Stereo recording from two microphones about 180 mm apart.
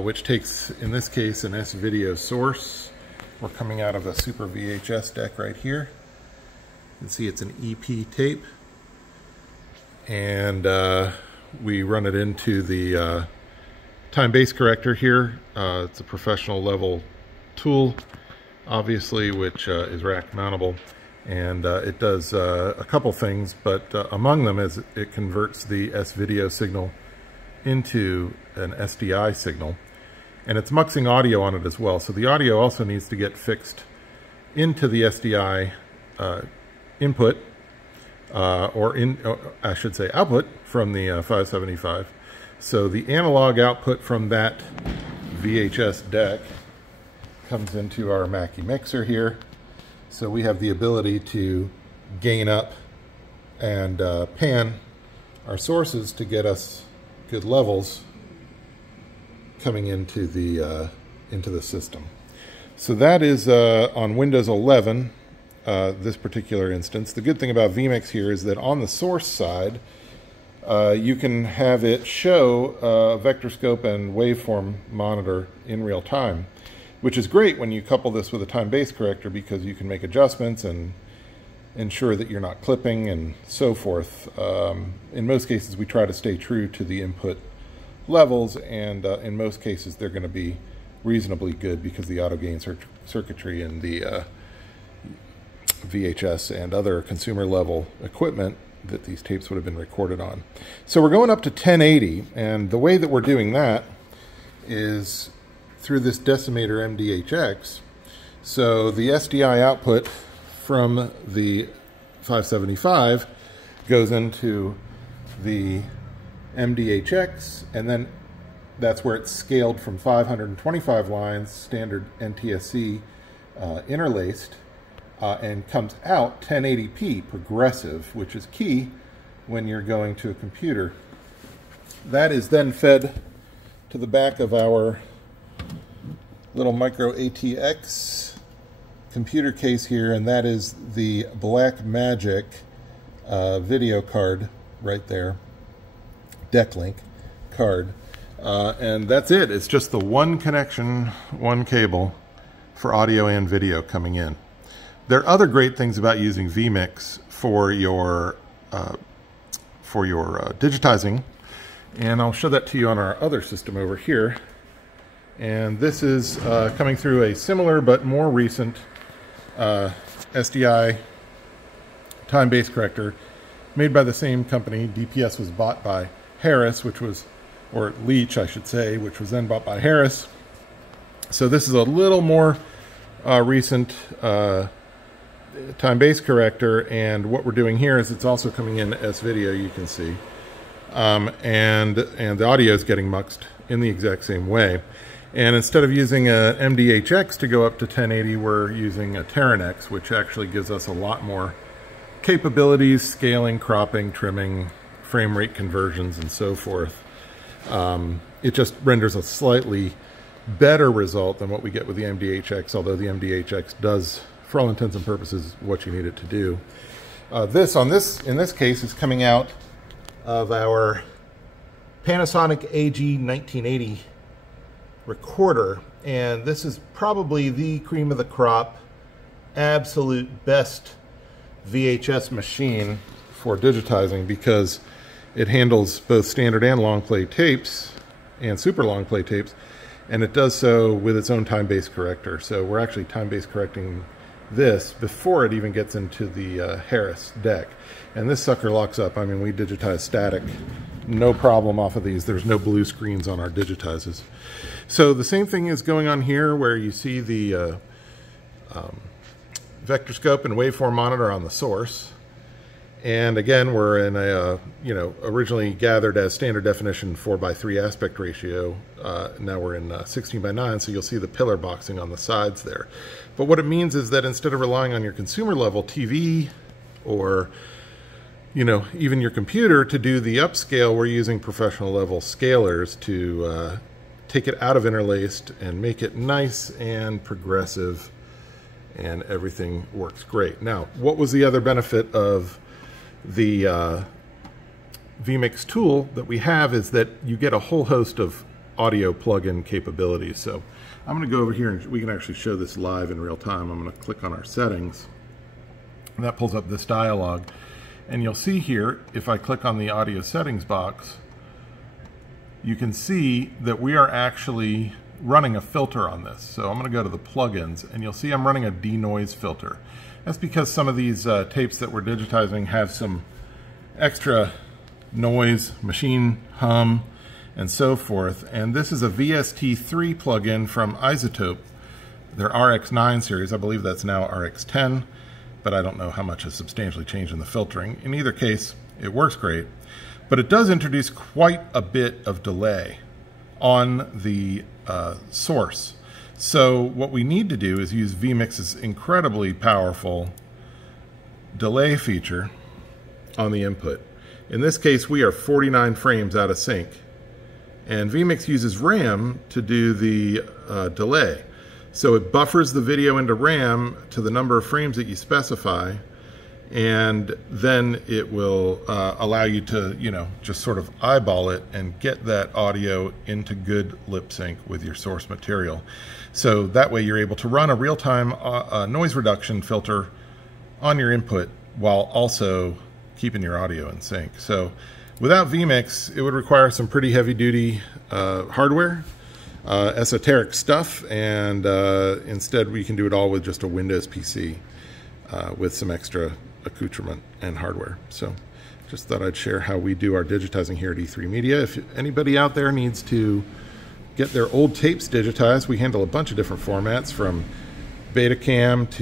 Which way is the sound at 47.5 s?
10° right (ahead or behind).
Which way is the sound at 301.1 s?
10° left (ahead or behind).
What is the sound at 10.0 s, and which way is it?
Speech, 10° right (ahead or behind).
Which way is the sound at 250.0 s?
Centre (ahead or behind).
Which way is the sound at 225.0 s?
Centre (ahead or behind).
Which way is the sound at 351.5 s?
5° right (ahead or behind).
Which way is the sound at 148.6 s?
10° right (ahead or behind).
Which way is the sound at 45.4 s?
5° right (ahead or behind).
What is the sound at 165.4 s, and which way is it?
Speech, centre (ahead or behind).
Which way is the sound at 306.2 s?
10° right (ahead or behind).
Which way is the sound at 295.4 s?
10° right (ahead or behind).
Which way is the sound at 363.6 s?
5° right (ahead or behind).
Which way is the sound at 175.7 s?
10° right (ahead or behind).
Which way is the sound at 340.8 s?
5° right (ahead or behind).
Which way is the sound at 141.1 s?
20° right (ahead or behind).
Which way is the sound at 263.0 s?
5° right (ahead or behind).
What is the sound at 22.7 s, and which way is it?
Speech, 15° right (ahead or behind).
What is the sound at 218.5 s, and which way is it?
Speech, 5° right (ahead or behind).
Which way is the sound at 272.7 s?
5° right (ahead or behind).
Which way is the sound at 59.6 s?
15° right (ahead or behind).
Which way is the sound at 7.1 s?
5° right (ahead or behind).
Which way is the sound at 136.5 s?
25° right (ahead or behind).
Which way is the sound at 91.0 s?
5° right (ahead or behind).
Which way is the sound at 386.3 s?
5° right (ahead or behind).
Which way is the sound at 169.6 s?
5° right (ahead or behind).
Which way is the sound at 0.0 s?
5° right (ahead or behind).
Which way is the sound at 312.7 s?
10° right (ahead or behind).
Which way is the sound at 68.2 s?
Centre (ahead or behind).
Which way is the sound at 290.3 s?
Centre (ahead or behind).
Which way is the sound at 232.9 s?
Centre (ahead or behind).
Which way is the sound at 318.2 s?
5° right (ahead or behind).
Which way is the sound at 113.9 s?
15° right (ahead or behind).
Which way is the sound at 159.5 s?
15° right (ahead or behind).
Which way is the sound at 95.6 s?
5° right (ahead or behind).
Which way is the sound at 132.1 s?
10° right (ahead or behind).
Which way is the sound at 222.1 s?
5° left (ahead or behind).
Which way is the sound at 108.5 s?
Centre (ahead or behind).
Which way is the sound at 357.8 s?
5° right (ahead or behind).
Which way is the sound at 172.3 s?
10° right (ahead or behind).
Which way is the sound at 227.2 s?
Centre (ahead or behind).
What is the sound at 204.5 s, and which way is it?
Speech, 10° right (ahead or behind).